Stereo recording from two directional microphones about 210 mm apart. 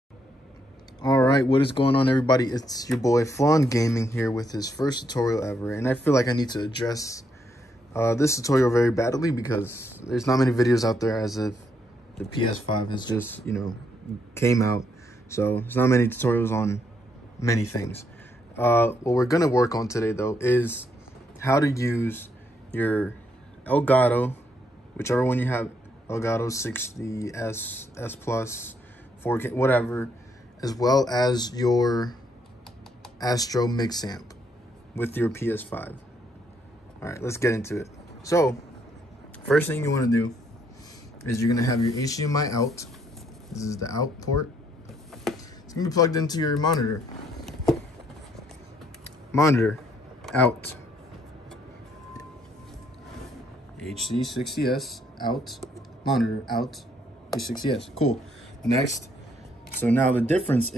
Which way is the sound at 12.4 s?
20° left (ahead or behind).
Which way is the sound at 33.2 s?
15° left (ahead or behind).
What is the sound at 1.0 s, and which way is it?
Speech, 20° left (ahead or behind).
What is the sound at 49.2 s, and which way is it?
Speech, 15° left (ahead or behind).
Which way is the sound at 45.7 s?
15° left (ahead or behind).